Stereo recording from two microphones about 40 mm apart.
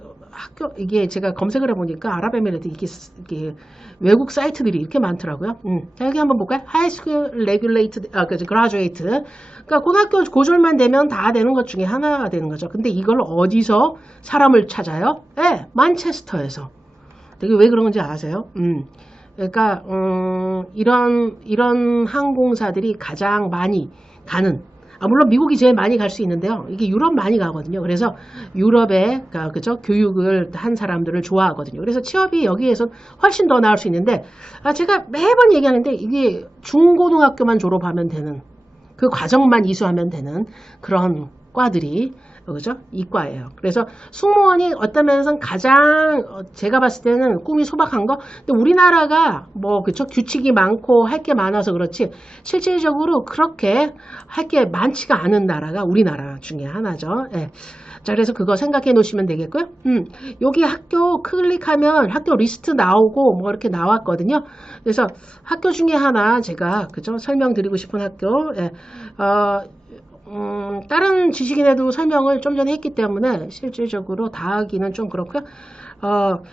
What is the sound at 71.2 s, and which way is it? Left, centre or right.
Speech, left.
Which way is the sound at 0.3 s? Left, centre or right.
Centre.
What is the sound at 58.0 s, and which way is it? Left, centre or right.
Speech, left.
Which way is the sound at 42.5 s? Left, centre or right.
Left.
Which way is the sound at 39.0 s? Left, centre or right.
Centre.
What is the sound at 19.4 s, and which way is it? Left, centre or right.
Speech, centre.